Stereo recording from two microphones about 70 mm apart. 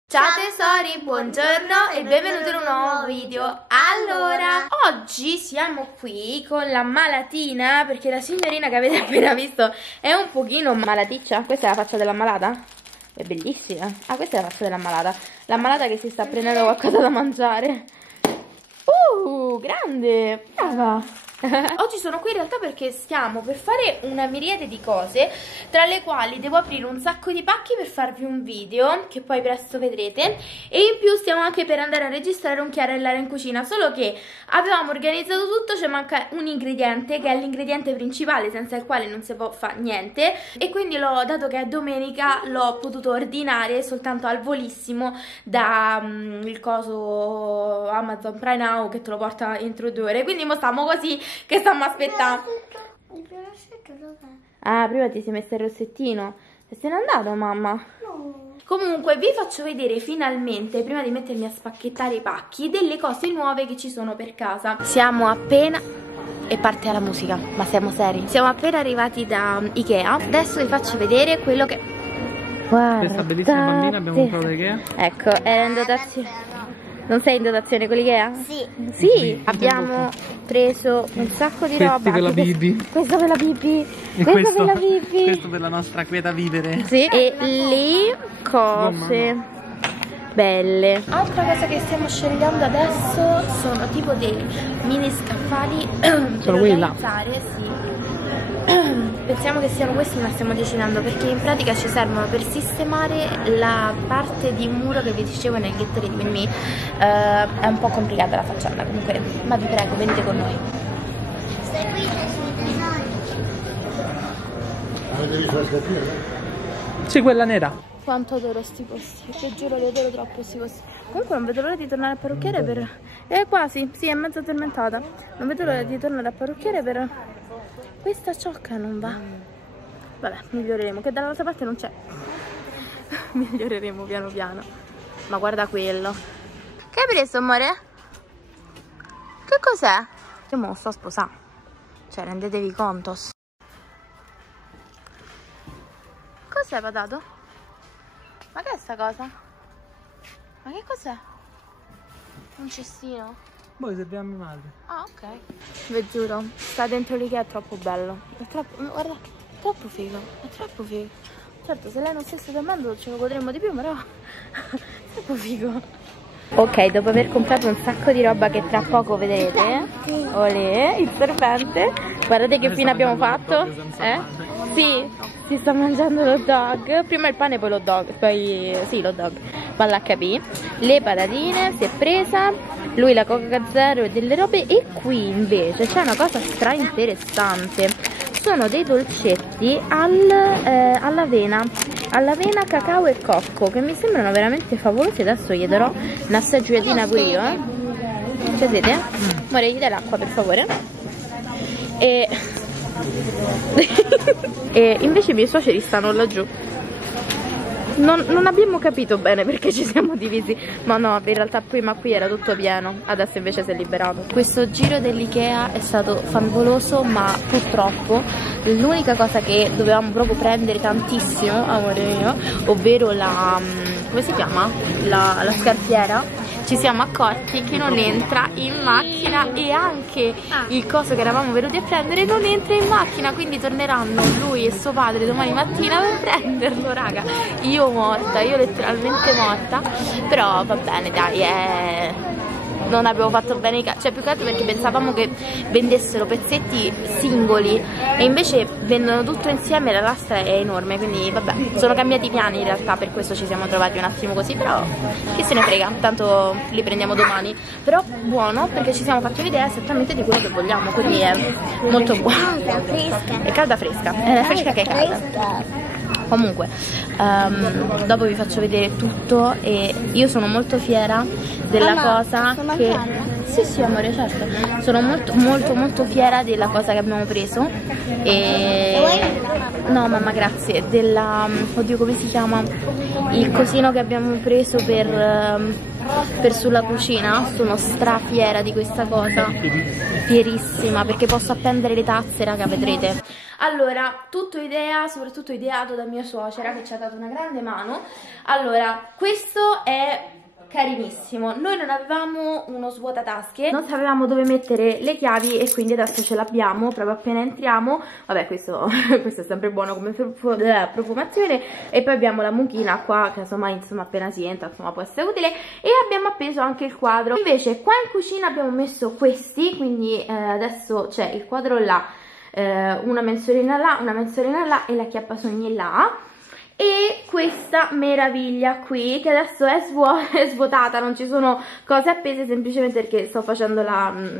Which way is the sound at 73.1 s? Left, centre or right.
Left.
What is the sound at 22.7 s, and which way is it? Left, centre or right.
Speech, centre.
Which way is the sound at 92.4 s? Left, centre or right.
Left.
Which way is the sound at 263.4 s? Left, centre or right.
Right.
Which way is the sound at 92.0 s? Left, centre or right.
Centre.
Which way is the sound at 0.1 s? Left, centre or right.
Centre.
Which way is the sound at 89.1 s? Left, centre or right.
Right.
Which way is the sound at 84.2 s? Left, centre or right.
Left.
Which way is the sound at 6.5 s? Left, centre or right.
Centre.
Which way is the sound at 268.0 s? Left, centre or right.
Centre.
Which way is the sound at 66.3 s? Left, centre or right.
Right.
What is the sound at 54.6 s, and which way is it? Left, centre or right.
A woman's voice, right.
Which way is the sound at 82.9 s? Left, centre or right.
Right.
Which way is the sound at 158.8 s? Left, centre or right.
Left.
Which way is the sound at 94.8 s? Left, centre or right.
Left.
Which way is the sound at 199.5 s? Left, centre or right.
Right.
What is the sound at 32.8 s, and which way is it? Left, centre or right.
A woman's voice, centre.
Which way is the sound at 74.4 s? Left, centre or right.
Left.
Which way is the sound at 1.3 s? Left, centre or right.
Centre.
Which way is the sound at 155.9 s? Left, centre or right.
Left.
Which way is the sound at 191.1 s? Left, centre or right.
Right.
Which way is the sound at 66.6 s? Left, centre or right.
Centre.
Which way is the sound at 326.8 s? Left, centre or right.
Right.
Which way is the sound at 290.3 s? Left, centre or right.
Right.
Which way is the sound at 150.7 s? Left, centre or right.
Centre.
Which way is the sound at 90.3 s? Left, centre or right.
Right.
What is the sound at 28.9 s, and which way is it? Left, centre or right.
A woman's voice, centre.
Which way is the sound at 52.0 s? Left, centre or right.
Centre.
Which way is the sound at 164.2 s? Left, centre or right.
Left.